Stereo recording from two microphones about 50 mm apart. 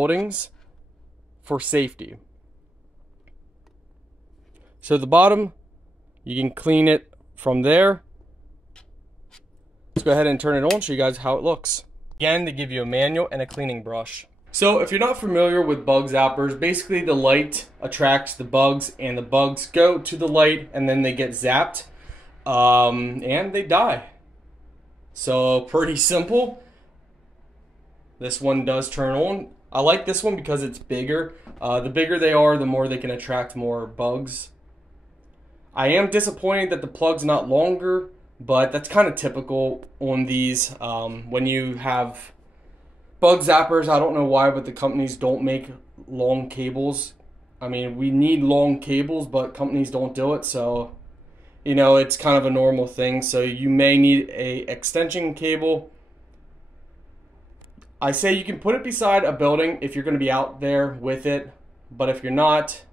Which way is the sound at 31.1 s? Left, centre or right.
Centre.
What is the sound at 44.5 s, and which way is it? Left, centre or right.
Speech, right.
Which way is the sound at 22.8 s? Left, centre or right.
Right.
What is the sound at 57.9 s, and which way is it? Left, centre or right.
Speech, right.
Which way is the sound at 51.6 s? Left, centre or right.
Right.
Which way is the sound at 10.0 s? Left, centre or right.
Right.